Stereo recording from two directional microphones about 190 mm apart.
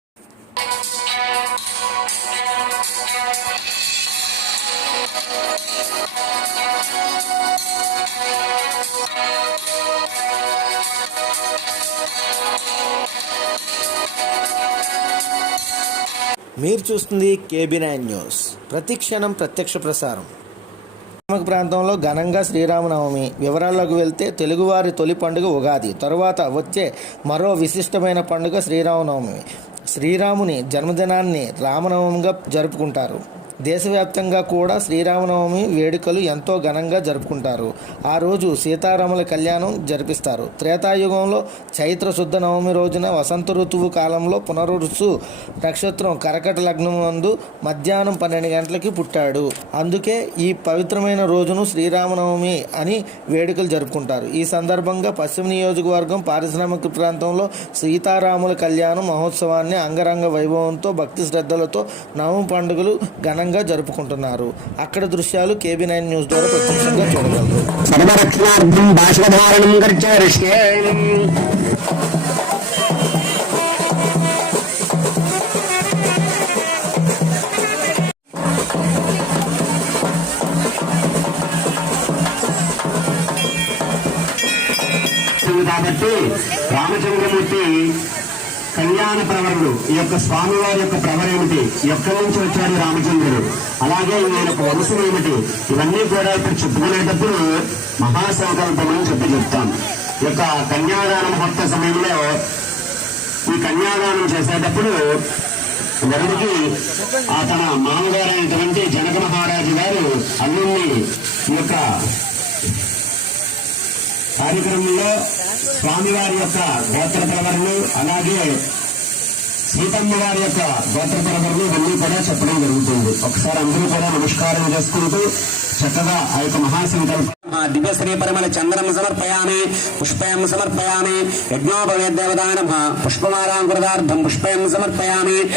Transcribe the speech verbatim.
మీరు చూస్తుంది KB nine news. ప్రతి క్షణం ప్రత్యక్ష ప్రసారం. ప్రాంతంలో ఘనంగా శ్రీరామనవమి. వివరాల్లోకి వెళ్తే తెలుగువారి తొలి పండుగ ఉగాది, తరువాత వచ్చే మరో విశిష్టమైన పండుగ శ్రీరామనవమి. శ్రీరాముని జన్మదినాన్ని రామనవమిగా జరుపుకుంటారు. దేశవ్యాప్తంగా కూడా శ్రీరామనవమి వేడుకలు ఎంతో ఘనంగా జరుపుకుంటారు. ఆ రోజు సీతారాముల కళ్యాణం జరిపిస్తారు. త్రేతాయుగంలో చైత్ర శుద్ధ నవమి రోజున వసంత ఋతువు కాలంలో పునరుసు నక్షత్రం కర్కట లగ్నం నందు మధ్యాహ్నం పన్నెండు గంటలకి పుట్టాడు. అందుకే ఈ పవిత్రమైన రోజును శ్రీరామనవమి అని వేడుకలు జరుపుకుంటారు. ఈ సందర్భంగా పశ్చిమ నియోజకవర్గం పారిశ్రామిక ప్రాంతంలో సీతారాముల కళ్యాణ మహోత్సవాన్ని అంగరంగ వైభవంతో భక్తి శ్రద్ధలతో నవమి పండుగలు ఘనంగా జరుపుకుంటున్నారు. అక్కడ దృశ్యాలు కేబీ నైన్ న్యూస్ ద్వారా ప్రత్యక్షంగా చూడగలరు. కాబట్టి రామచంద్రమూర్తి కళ్యాణ ప్రవరుడు. ఈ యొక్క స్వామివారి యొక్క ప్రవర ఏమిటి, ఎక్కడి నుంచి వచ్చాడు రామచంద్రుడు, అలాగే ఈయన యొక్క వంశం ఏమిటి, ఇవన్నీ కూడా ఇప్పుడు చెప్పుకునేటప్పుడు మహాసంకల్పం అని చెప్పి చెప్తాం. ఈ యొక్క కన్యాదాన ముహూర్త సమయంలో ఈ కన్యాదానం చేసేటప్పుడు వరుడికి ఆ తన మామగారు అయినటువంటి జనక మహారాజు గారు అల్లుణ్ణి ఈ యొక్క కార్యక్రమంలో స్వామివారి యొక్క గోత్ర ప్రవరులు అలాగే సీతమ్మ వారి యొక్క గోత్ర ప్రవరులు ఇవన్నీ కూడా చెప్పడం జరుగుతుంది. ఒకసారి అందరూ కూడా నమస్కారం చేసుకుంటూ చక్కగా ఆ యొక్క మహాసంకల్పం దివ్య శ్రీ పరిమళ చంద్రం సమర్పయామి, పుష్పయం సమర్పయామి, యజ్ఞోపవేద్దేవతాయ నమః పుష్పమాలాంకురార్థం పుష్పయం సమర్పయామి.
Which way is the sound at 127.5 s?
25° right (ahead or behind).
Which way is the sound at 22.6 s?
35° right (ahead or behind).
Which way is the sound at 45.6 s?
40° right (ahead or behind).